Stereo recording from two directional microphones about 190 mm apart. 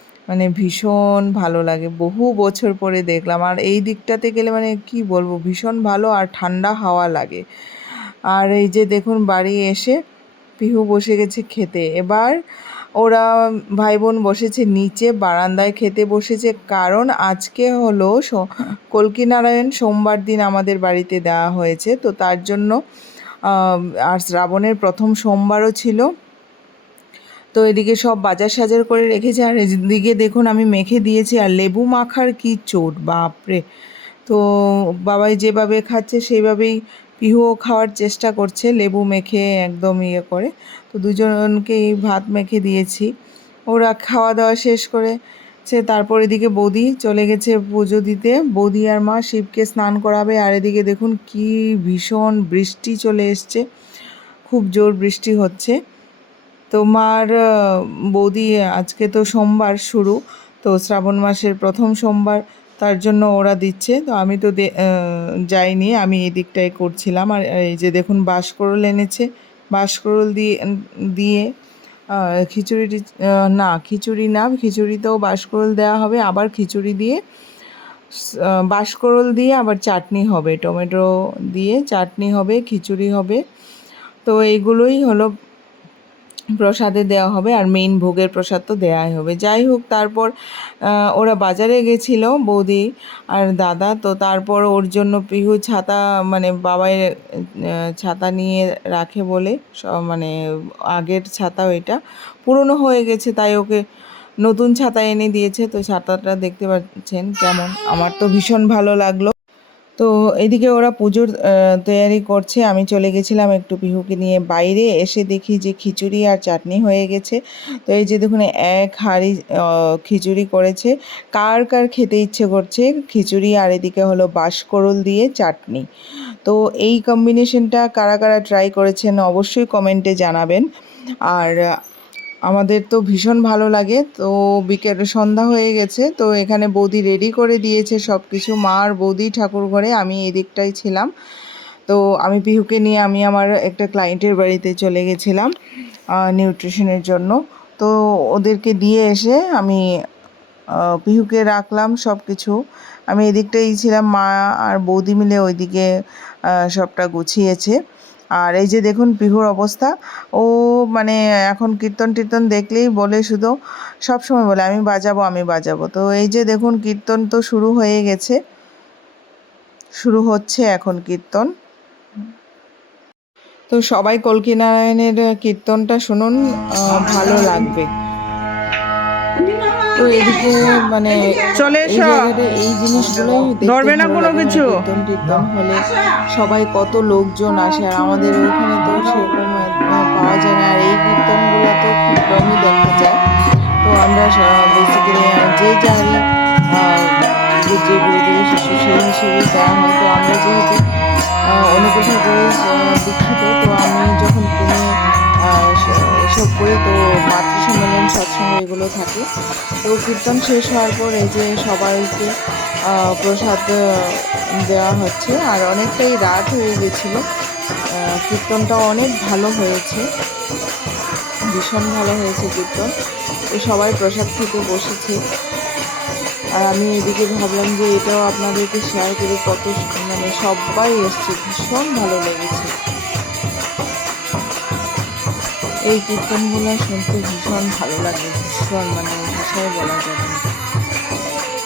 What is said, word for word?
মানে ভীষণ ভালো লাগে, বহু বছর পরে দেখলাম। আর এই দিকটাতে গেলে মানে কি বলবো, ভীষণ ভালো আর ঠান্ডা হাওয়া লাগে। আর এই যে দেখুন বাড়ি এসে পিহু বসে গেছে খেতে। এবার ওরা ভাই বোন বসেছে নিচে বারান্দায় খেতে বসেছে, কারণ আজকে হলো কল্কি নারায়ণ সোমবার দিন আমাদের বাড়িতে দেওয়া হয়েছে, তো তার জন্য আর শ্রাবণের প্রথম সোমবারও ছিল। তো এদিকে সব বাজার সাজার করে রেখেছে। আর এদিকে দেখুন আমি মেখে দিয়েছি, আর লেবু মাখার কি চোট বাপরে। তো বাবাই যেভাবে খাচ্ছে সেইভাবেই পিহুও খাওয়ার চেষ্টা করছে, লেবু মেখে একদম ইয়ে করে। তো দুজনকেই ভাত মেখে দিয়েছি, ওরা খাওয়া দাওয়া শেষ করেছে। তারপর এদিকে বৌদি চলে গেছে পুজো দিতে, বৌদি আর মা শিবকে স্নান করাবে। আর এদিকে দেখুন কি ভীষণ বৃষ্টি চলে এসছে, খুব জোর বৃষ্টি হচ্ছে। তো মার বৌদি আজকে তো সোমবার শুরু, তো শ্রাবণ মাসের প্রথম সোমবার, তার জন্য ওরা দিচ্ছে। তো আমি তো যাইনি, আমি এই দিকটাই করছিলাম। আর এই যে দেখুন বাঁশকরল এনেছে, বাঁশকরল দিয়ে দিয়ে খিচুড়ি না খিচুড়ি না খিচুড়িতেও বাঁশকরল দেওয়া হবে, আবার খিচুড়ি দিয়ে বাঁশকরল দিয়ে আবার চাটনি হবে, টমেটো দিয়ে চাটনি হবে, খিচুড়ি হবে। তো এইগুলোই হলো প্রসাদে দেওয়া হবে, আর মেইন ভোগের প্রসাদ তো দেওয়াই হবে। যাই হোক, তারপর ওরা বাজারে গেছিলো বৌদি আর দাদা, তো তারপর ওর জন্য পিহু ছাতা মানে বাবাই ছাতা নিয়ে রাখে বলে, মানে আগের ছাতা ওইটা পুরনো হয়ে গেছে, তাই ওকে নতুন ছাতা এনে দিয়েছে। তো ছাতাটা দেখতে পাচ্ছেন কেমন, আমার তো ভীষণ ভালো লাগলো। তো এদিকে ওরা পুজোর তৈয়ারি করছে, আমি চলে গেছিলাম একটু পিহুকে নিয়ে বাইরে। এসে দেখি যে খিচুড়ি আর চাটনি হয়ে গেছে। তো এই যে দেখুন এক হাঁড়ি খিচুড়ি করেছে, কার কার খেতে ইচ্ছে করছে খিচুড়ি, আর এদিকে হলো বাঁশকরল দিয়ে চাটনি। তো এই কম্বিনেশনটা কারা কারা ট্রাই করেছেন অবশ্যই কমেন্টে জানাবেন। আর আমাদের তো ভীষণ ভালো লাগে। তো বিকেল সন্ধ্যা হয়ে গেছে, তো এখানে বৌদি রেডি করে দিয়েছে সব কিছু, মা আর বৌদি ঠাকুর ঘরে, আমি এই দিকটাই ছিলাম। তো আমি পিহুকে নিয়ে আমি আমার একটা ক্লায়েন্টের বাড়িতে চলে গেছিলাম নিউট্রিশনের জন্য। তো ওদেরকে দিয়ে এসে আমি পিহুকে রাখলাম সব কিছু, আমি এদিকটাই ছিলাম, মা আর বৌদি মিলে ওইদিকে সবটা গুছিয়েছে। আর এই যে দেখুন পিহুর অবস্থা, ও মানে এখন কীর্তন টীর্তন দেখলেই বলে, শুধু সব সময় বলে আমি বাজাবো আমি বাজাবো। তো এই যে দেখুন কীর্তন তো শুরু হয়ে গেছে, শুরু হচ্ছে এখন কীর্তন। তো সবাই কল্কি নারায়ণের কীর্তনটা শুনুন, ভালো লাগবে। তো এদিকে মানে চলে এই জিনিসগুলোই ধরবে না কোনো কিছু, কীর্তন টীর্তন হলে সবাই কত লোকজন আসে, আর আমাদের ওইখানে তো সেরকম পাওয়া যায় না, আর এই কীর্তনগুলো তো খুব কমই দেখা যায়। তো আমরা বেসিক্যালি যে যারই যে গুরুদেবের শিশু সেই হিসেবেই দেওয়া হয়। তো আমরা যেহেতু অনুকূল ঠাকুরের দীক্ষিত, তো আমি যখন কিনে এসব করি, তো মাতৃসম্মেলন সৎসঙ্গ এগুলো থাকে। তো কীর্তন শেষ হওয়ার পর এই যে সবাইকে প্রসাদ দেওয়া হচ্ছে, আর অনেকটাই রাত হয়ে গেছিলো, কীর্তনটাও অনেক ভালো হয়েছে, ভীষণ ভালো হয়েছে কীর্তন। তো সবাই প্রসাদ খেতে বসেছে, আর আমি এদিকে ভাবলাম যে এটাও আপনাদেরকে শেয়ার করি, কত মানে সবাই এসছে, ভীষণ ভালো লেগেছে। এই কীর্তনগুলো শুনতে ভীষণ ভালো লাগে, ভীষণ মানে ভাষায় বলা যাবে না।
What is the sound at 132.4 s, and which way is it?
Speech, 30° left (ahead or behind).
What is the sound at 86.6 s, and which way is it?
Speech, 30° left (ahead or behind).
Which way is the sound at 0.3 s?
30° left (ahead or behind).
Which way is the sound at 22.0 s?
30° left (ahead or behind).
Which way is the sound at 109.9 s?
25° left (ahead or behind).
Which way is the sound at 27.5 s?
25° left (ahead or behind).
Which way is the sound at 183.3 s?
25° left (ahead or behind).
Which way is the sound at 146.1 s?
25° left (ahead or behind).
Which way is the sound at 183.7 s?
10° left (ahead or behind).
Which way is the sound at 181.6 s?
10° left (ahead or behind).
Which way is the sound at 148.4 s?
30° left (ahead or behind).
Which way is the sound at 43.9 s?
30° left (ahead or behind).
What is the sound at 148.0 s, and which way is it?
Speech, 15° left (ahead or behind).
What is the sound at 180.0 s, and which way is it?
Music, 20° left (ahead or behind).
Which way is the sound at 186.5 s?
25° left (ahead or behind).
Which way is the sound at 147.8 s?
Centre (ahead or behind).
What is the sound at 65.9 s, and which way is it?
Speech, 40° left (ahead or behind).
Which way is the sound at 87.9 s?
30° left (ahead or behind).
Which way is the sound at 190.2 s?
25° left (ahead or behind).